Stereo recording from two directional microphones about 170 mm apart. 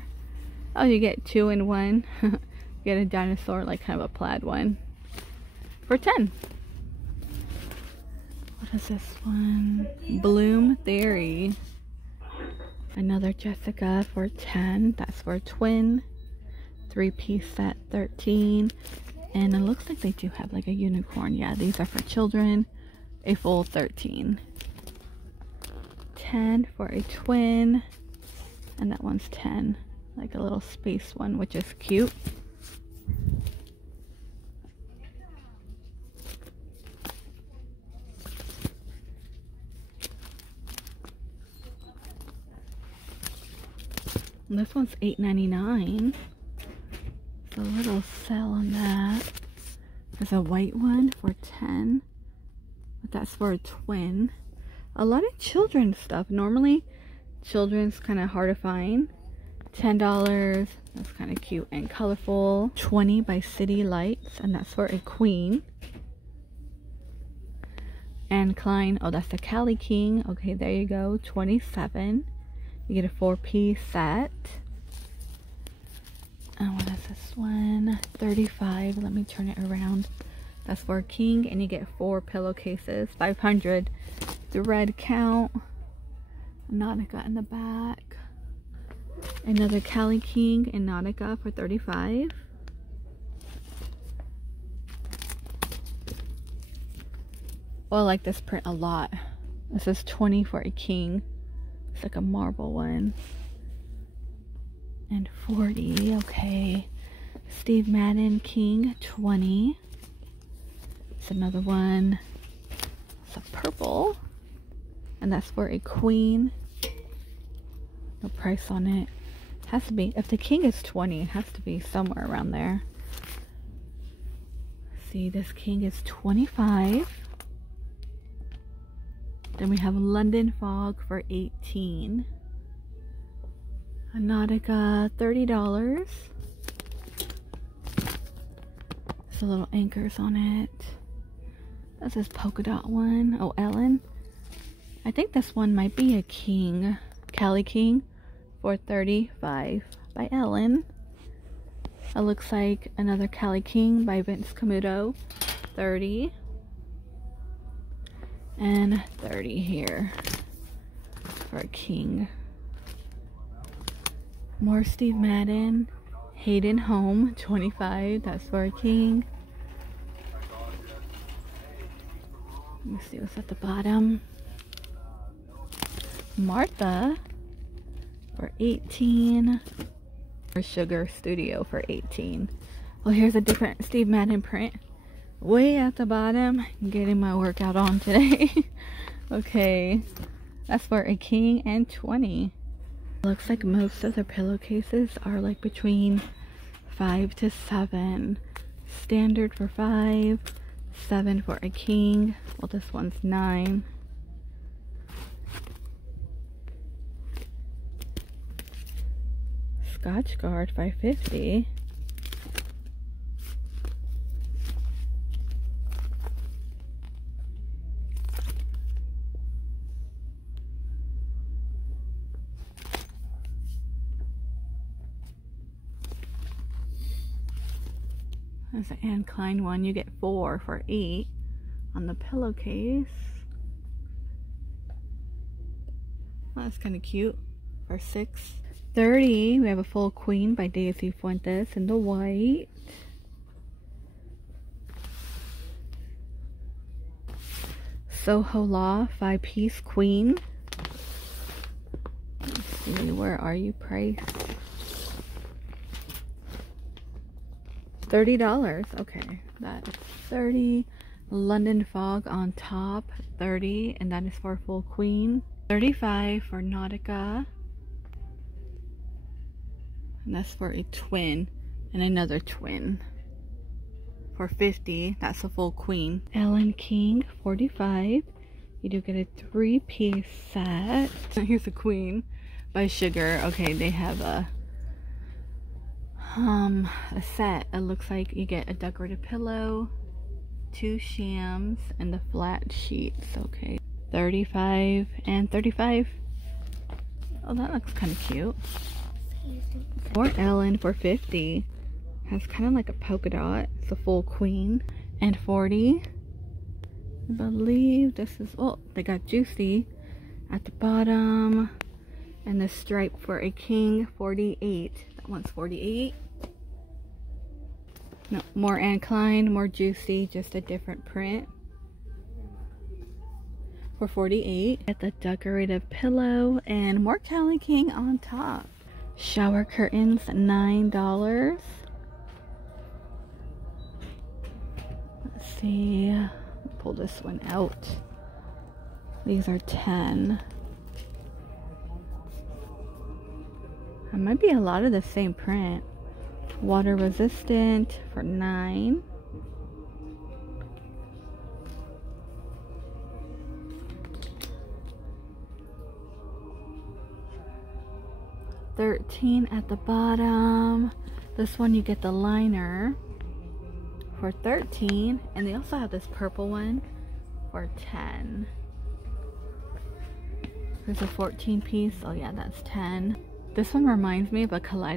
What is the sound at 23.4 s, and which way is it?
Speech, 15° right (ahead or behind).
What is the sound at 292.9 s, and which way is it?
Speech, 25° right (ahead or behind).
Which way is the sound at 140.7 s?
50° right (ahead or behind).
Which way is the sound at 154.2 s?
5° left (ahead or behind).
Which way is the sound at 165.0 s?
10° right (ahead or behind).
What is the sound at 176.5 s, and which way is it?
Speech, 5° right (ahead or behind).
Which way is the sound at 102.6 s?
15° left (ahead or behind).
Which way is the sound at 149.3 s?
15° left (ahead or behind).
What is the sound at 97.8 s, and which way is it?
Speech, 10° right (ahead or behind).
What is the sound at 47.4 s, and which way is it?
Speech, 5° right (ahead or behind).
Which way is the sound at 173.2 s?
Centre (ahead or behind).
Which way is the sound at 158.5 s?
10° right (ahead or behind).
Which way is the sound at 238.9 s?
Centre (ahead or behind).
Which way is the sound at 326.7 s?
20° right (ahead or behind).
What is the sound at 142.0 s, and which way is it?
Speech, 5° right (ahead or behind).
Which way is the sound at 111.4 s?
5° right (ahead or behind).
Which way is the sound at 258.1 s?
15° right (ahead or behind).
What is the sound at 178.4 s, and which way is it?
Speech, 10° right (ahead or behind).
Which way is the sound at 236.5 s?
40° right (ahead or behind).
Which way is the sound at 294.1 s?
Centre (ahead or behind).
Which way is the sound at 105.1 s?
10° right (ahead or behind).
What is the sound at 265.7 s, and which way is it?
Speech, 5° left (ahead or behind).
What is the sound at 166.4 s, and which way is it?
Speech, centre (ahead or behind).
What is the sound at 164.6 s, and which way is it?
Speech, 20° right (ahead or behind).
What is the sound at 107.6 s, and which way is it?
Speech, 10° right (ahead or behind).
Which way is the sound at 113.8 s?
20° right (ahead or behind).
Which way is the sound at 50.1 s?
10° right (ahead or behind).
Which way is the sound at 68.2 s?
5° right (ahead or behind).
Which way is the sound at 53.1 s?
15° right (ahead or behind).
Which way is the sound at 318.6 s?
5° right (ahead or behind).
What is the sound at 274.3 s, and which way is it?
Speech, 15° right (ahead or behind).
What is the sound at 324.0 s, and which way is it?
Speech, 25° right (ahead or behind).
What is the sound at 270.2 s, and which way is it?
Speech, 35° right (ahead or behind).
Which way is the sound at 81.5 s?
5° right (ahead or behind).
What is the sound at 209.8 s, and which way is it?
Speech, 10° right (ahead or behind).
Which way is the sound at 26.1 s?
10° right (ahead or behind).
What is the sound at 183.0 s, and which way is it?
Speech, centre (ahead or behind).